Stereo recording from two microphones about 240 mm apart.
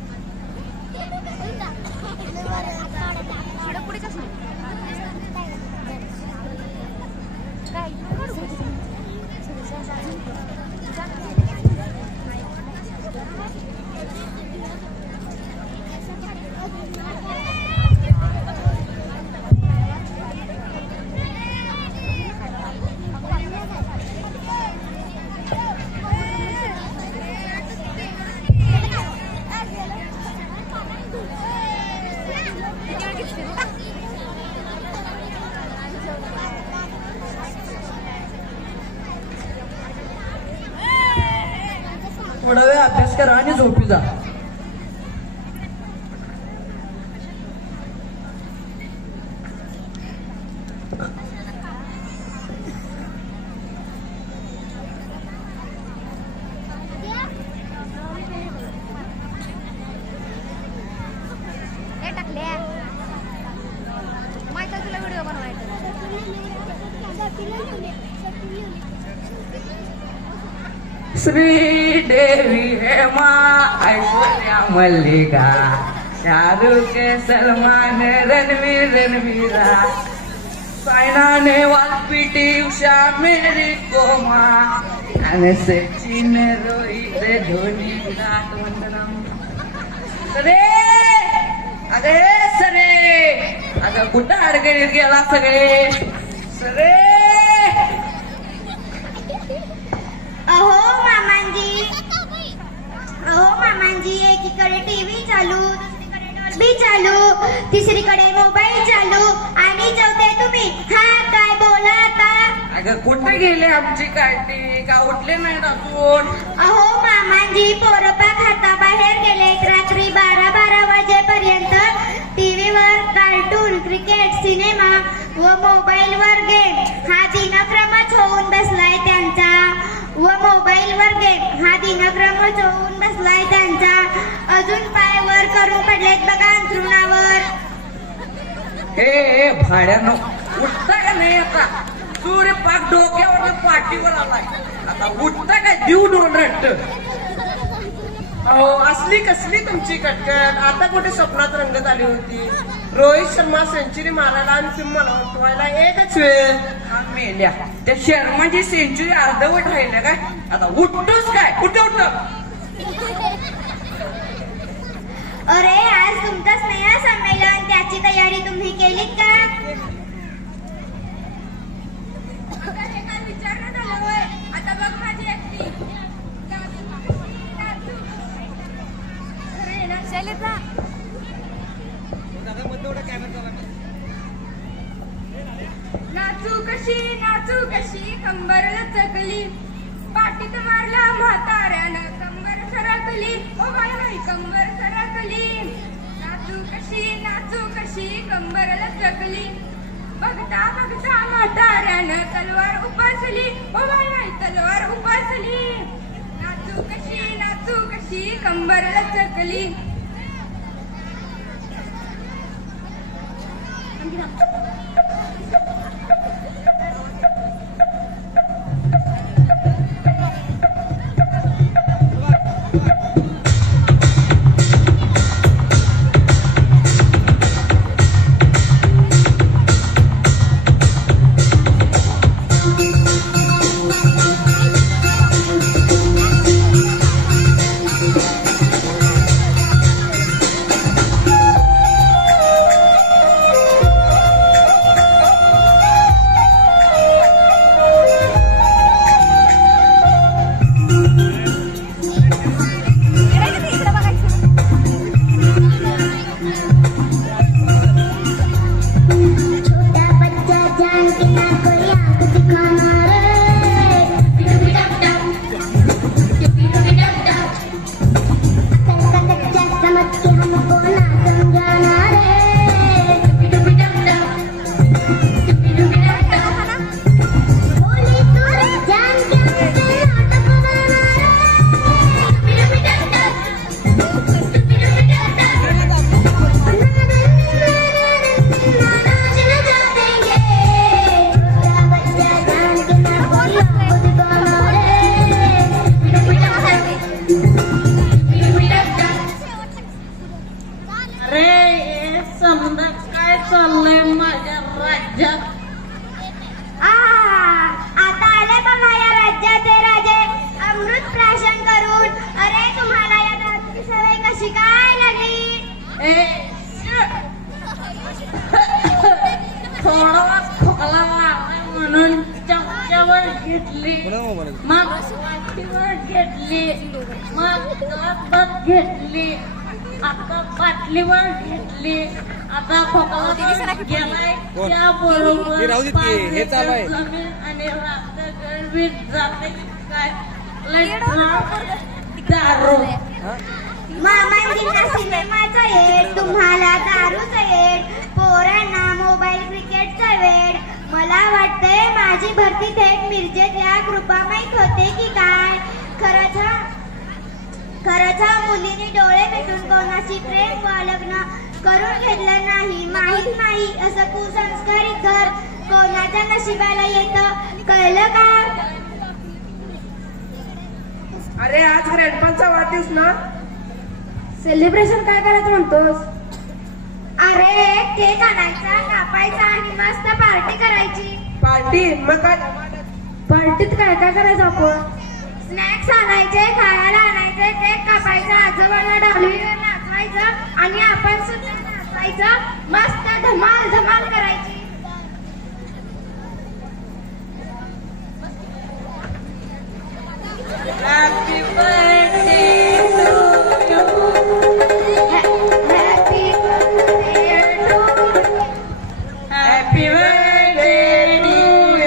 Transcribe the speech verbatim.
थोडा वेळ अभ्यास करा आणि झोपी जा. श्रीदेवी हेमा ऐश्वर्या मल्लिका शाहरुख सलमान रणवीर रणवीरा साइना नेहवाल पीटी उषा मेरी कोमा आणि सचिन रोहित धोनी विराट वंदनम. सरे अगे सरे अगं कुठं अडगडीत गेला सगळे सरे. अहो मामांजी अहो मामांजी एकीकडे टीव्ही चालू दुसरीकडे डॉल्बी चालू तिसरीकडे मोबाईल चालू आणि चौथे तुम्ही. हा काय बोला आता. अगं कुठे गेले आमची काठी का उठले नाहीत अजून. अहो मामांजी पोरपा खाता बाहेर गेलेत रात्री बारा बारा वाजेपर्यंत टीव्हीवर कार्टून क्रिकेट सिनेमा व मोबाईलवर गेम हा दिनक्रमच होऊन बसलाय त्यांचा व मोबाईलवर गेम हा दिनक्रमच होऊन बसलाय त्यांचा. अजून पाय वर करून पडलेत बघा अंथरुणावर. हे भाड्यानो उठता का नाही आता. सूर्य पाक डोक्यावर पाठीवर आलाय आता उठता काय जीव दोन रट्ट. अहो असली कसली तुमची कटकट. आता कुठे स्वप्नात रंगत आली होती. रोहित शर्मा सेंचुरी मारायला आणि तुम्हाला उठवायला एकच वेळ मेल्या. त्या शर्माची सेंचुरी अर्धवट राहिल्या काय. आता उठतोच काय कुठे उठत. अरे आज तुमचं स्नेह संमेलन त्याची तयारी तुम्ही केलीत का. आता बघ माझी ऍक्टिंग. नाचू कशी नाचू कशी कंबर लचकली पाठीत मारला म्हाताऱ्यानं कंबर सरकली. ओ बाई बाई कंबर सरकली. नाचू कशी नाचू कशी कंबर लचकली बघता बघता म्हाताऱ्यानं तलवार उपसली. ओ बाई बाई तलवार उपसली. नाचू कशी नाचू कशी कंबर लचकली. तुम्हाला दारूचा वेड, पोरांना मोबाईल क्रिकेटचा वेड. मला वाटतंय माझी भरती थेट मिरजेत या कृपामाईत होते की काय. खरंच खरंच मुलीने डोळे मिटून कोणाशी प्रेम व लग्न करून घेतलं नाही. माहित नाही असं कुसंस्कारित घर कोणाच्या नशिबाला येतं, कळलं का? अरे आज ग्रँडपाचा वाढदिवस ना, सेलिब्रेशन काय करायचं म्हणतोस? अरे केक आणायचा, कापायचा आणि मस्त पार्टी करायची. पार्टी? मग काय पार्टीत काय काय करायचं आपण? स्नॅक्स आणायचे, खायला आणायचे, केक कापायचा, आजोबांना डॉल्बीवर नाचवायचं आणि आपण सुद्धा नाचायचं. मस्त धमाल धमाल करायची. Happy birthday to you. Happy birthday to you. Happy birthday to you.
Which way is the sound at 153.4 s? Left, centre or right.
Left.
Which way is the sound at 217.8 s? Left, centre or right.
Left.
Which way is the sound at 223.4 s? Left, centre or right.
Left.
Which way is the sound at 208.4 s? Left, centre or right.
Left.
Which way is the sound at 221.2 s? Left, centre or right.
Left.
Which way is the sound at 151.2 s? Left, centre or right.
Left.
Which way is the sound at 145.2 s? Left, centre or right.
Left.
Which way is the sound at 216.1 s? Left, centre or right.
Left.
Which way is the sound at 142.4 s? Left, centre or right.
Left.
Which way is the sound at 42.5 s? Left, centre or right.
Left.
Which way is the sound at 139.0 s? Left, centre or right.
Left.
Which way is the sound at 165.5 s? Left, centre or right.
Left.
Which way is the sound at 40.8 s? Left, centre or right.
Left.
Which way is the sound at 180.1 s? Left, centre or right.
Centre.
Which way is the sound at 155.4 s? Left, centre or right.
Left.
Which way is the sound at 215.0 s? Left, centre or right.
Left.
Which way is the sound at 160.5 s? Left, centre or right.
Left.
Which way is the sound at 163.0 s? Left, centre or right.
Centre.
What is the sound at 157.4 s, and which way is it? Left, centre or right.
A man's voice, left.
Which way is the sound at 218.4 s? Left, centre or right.
Left.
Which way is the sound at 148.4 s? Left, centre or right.
Left.